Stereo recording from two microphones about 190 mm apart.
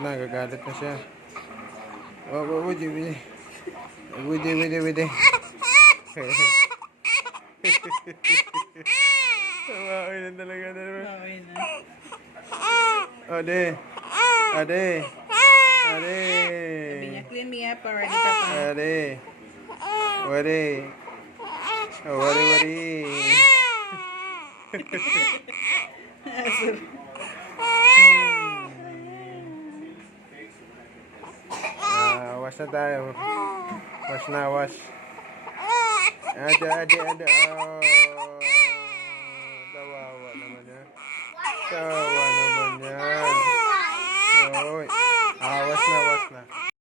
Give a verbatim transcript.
Nagagalit na siya. Oh, oh, widi, widi. Widi, widi, widi. Tumakoy na talaga na naman. Tumakoy na. Ade. Ade. Ade. Sabi niya, clean me up already, Papa. Ade. Wari. Wari, wari. Ah, wash na tayo. Wash na, wash. Ada, ada, ada. Oh. Tawawa naman yan. Tawawa naman yan. Oh. Ah, wash na, wash na.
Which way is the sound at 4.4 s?
15° left (ahead or behind).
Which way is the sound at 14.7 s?
5° right (ahead or behind).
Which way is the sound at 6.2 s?
20° left (ahead or behind).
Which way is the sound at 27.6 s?
15° left (ahead or behind).